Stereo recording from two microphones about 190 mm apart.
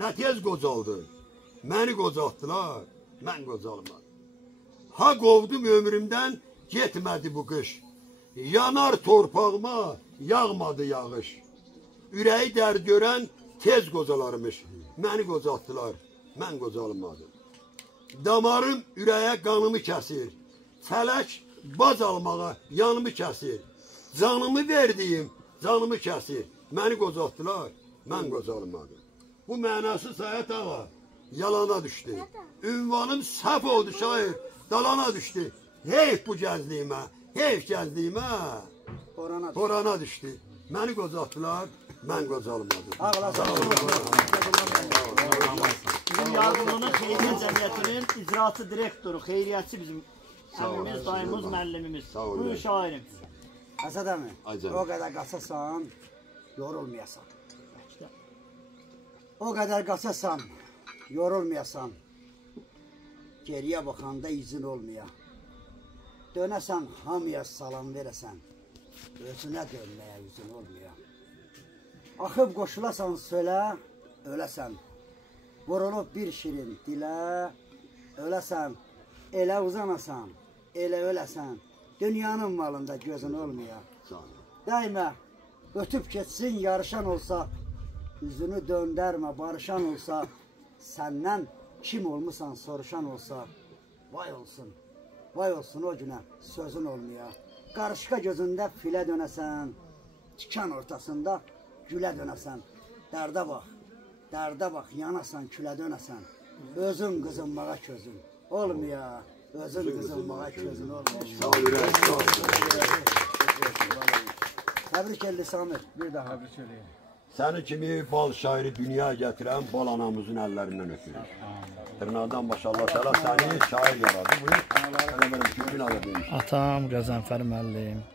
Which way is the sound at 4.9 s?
15° left (ahead or behind).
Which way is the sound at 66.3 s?
20° right (ahead or behind).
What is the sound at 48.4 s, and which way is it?
Speech, 20° left (ahead or behind).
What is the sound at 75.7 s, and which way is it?
Speech, 20° right (ahead or behind).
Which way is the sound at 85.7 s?
20° right (ahead or behind).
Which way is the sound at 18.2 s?
15° left (ahead or behind).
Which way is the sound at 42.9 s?
20° right (ahead or behind).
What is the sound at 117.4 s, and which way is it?
Speech, 25° left (ahead or behind).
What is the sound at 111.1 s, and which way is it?
Speech, 10° left (ahead or behind).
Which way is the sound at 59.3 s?
20° right (ahead or behind).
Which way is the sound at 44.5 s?
15° right (ahead or behind).